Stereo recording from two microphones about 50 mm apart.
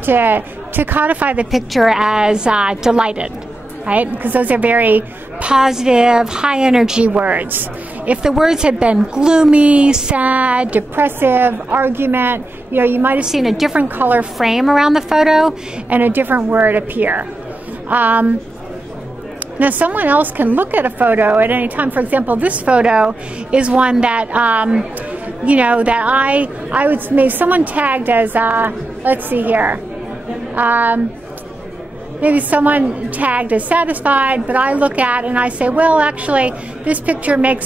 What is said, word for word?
To, to codify the picture as uh, delighted, right? Because those are very positive, high energy words. If the words had been gloomy, sad, depressive, argument, you know, you might have seen a different color frame around the photo and a different word appear. Um, Now, someone else can look at a photo at any time. For example, this photo is one that, um, you know, that I, I would, maybe someone tagged as, uh, let's see here, um, maybe someone tagged as satisfied, but I look at and I say, well, actually, this picture makes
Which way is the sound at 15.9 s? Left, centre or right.
Right.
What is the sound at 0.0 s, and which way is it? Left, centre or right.
A woman's voice, right.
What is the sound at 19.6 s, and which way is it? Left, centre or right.
A woman's voice, right.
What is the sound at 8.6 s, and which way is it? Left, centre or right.
A woman's voice, right.